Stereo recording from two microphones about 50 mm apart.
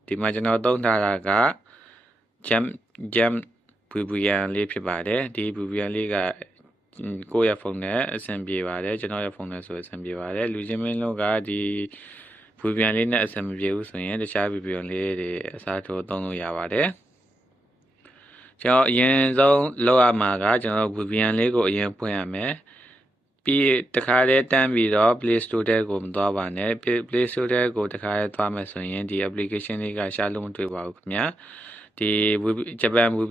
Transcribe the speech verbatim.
ဒီမှာကျွန်တော်သုံးထားတာက jam jam ဘူဘူရန်လေးဖြစ်ပါတယ်ဒီဘူဘူရန်လေးကကိုယ့်ရဲ့ဖုန်းနဲ့အဆင်ပြေပါတယ်ကျွန်တော်ရဲ့ဖုန်းနဲ့ဆိုအဆင်ပြေပါတယ်လူချင်းမင်းတို့ကဒီဘူဘူရန်လေးနဲ့အဆင်မပြေဘူးဆိုရင်တခြားဘူဘူရန်လေးတွေအစားထိုးသုံးလို့ရပါတယ်ကျွန်တော်အရင်ဆုံးလောက်ရမှာကကျွန်တော်ဘူဘူရန်လေးကိုအရင်ဖွင့်ရမယ်ပြီးတခါတည်းတန်းပြီးတော့ Play Store ထဲကိုမသွားပါနဲ့ Play Store ထဲကိုတခါတည်းသွားမယ်ဆိုရင်ဒီ application လေးကရှာလို့မတွေ့ပါဘူးခင်ဗျာဒီဂျပန်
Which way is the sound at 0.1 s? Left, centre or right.
Left.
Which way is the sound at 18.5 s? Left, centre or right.
Left.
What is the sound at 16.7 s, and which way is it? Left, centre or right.
Speech, left.